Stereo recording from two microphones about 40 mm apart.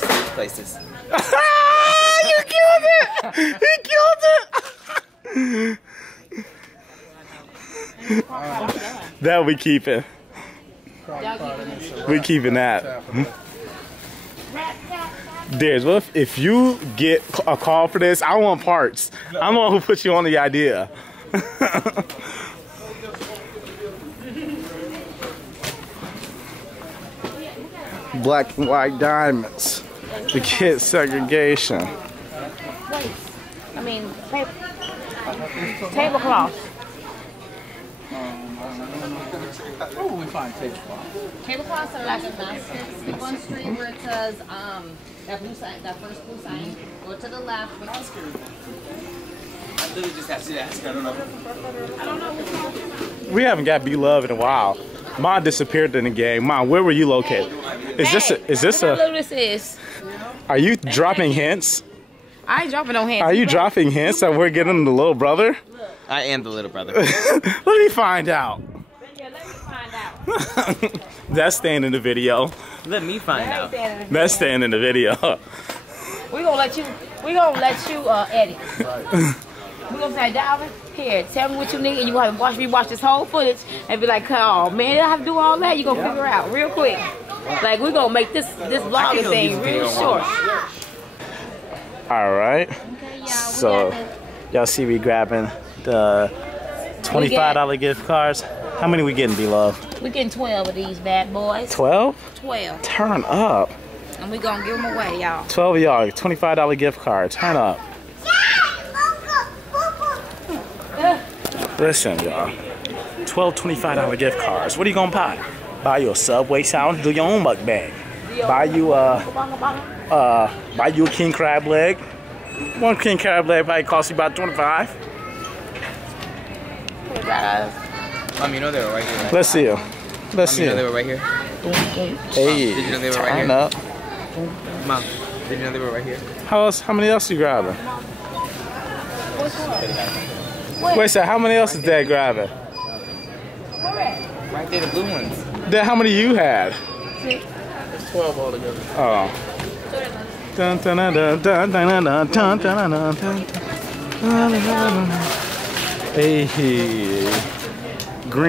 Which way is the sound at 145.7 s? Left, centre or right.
Centre.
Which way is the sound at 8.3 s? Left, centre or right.
Centre.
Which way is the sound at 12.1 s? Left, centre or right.
Centre.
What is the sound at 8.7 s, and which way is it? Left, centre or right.
Speech, centre.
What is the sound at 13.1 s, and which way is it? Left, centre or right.
Speech, left.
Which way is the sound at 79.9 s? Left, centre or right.
Left.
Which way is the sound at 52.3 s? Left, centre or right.
Centre.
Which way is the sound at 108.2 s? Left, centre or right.
Left.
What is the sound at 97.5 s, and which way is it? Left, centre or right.
Speech, centre.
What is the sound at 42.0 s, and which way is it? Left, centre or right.
Speech, centre.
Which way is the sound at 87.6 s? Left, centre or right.
Left.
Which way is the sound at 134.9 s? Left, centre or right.
Left.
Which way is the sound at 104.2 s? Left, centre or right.
Centre.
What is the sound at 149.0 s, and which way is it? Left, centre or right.
Speech, centre.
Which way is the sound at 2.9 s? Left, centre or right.
Centre.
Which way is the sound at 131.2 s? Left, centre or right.
Centre.